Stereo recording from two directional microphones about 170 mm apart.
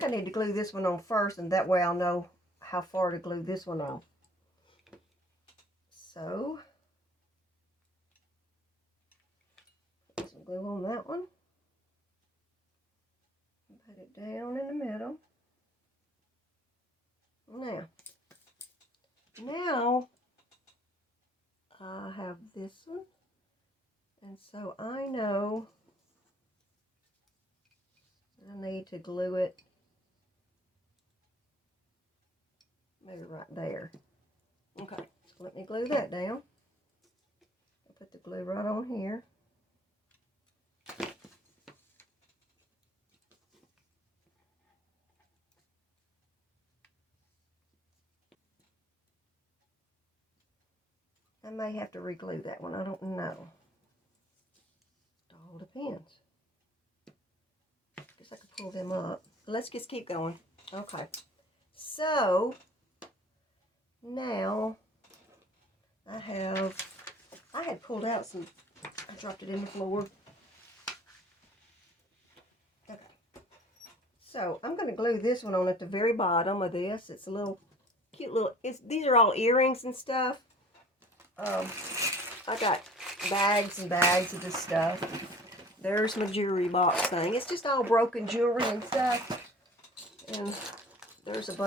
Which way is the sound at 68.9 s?
25° left (ahead or behind).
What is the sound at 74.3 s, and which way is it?
Speech, 30° left (ahead or behind).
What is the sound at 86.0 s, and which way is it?
Speech, 30° left (ahead or behind).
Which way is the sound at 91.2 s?
25° left (ahead or behind).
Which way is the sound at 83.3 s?
30° left (ahead or behind).